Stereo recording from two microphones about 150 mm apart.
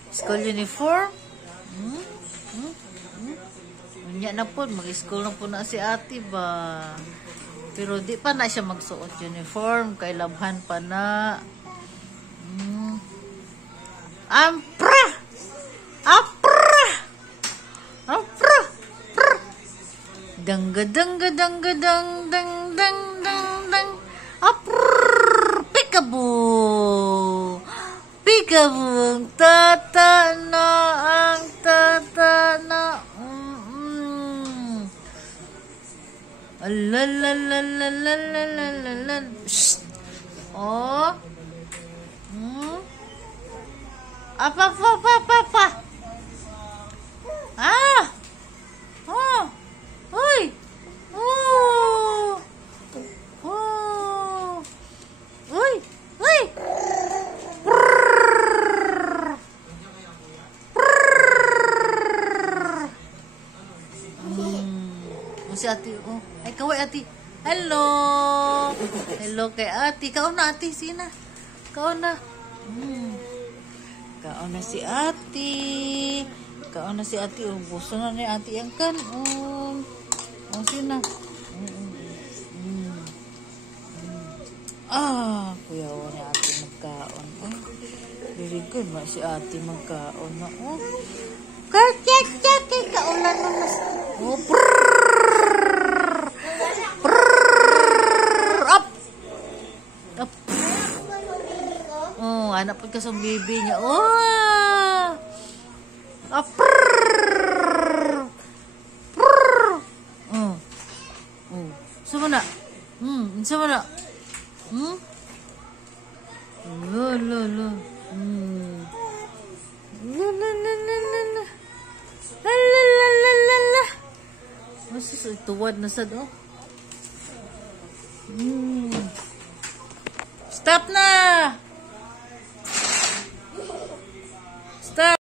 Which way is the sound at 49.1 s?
10° left (ahead or behind).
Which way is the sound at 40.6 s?
Centre (ahead or behind).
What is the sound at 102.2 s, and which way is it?
Speech, 5° right (ahead or behind).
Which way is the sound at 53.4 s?
10° left (ahead or behind).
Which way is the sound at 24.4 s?
Centre (ahead or behind).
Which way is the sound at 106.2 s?
Centre (ahead or behind).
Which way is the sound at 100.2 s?
5° right (ahead or behind).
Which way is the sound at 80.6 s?
5° left (ahead or behind).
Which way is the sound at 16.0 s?
Centre (ahead or behind).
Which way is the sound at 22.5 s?
Centre (ahead or behind).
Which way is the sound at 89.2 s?
Centre (ahead or behind).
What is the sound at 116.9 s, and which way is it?
A woman's voice, 5° right (ahead or behind).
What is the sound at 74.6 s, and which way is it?
A woman's voice, centre (ahead or behind).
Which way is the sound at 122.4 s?
10° right (ahead or behind).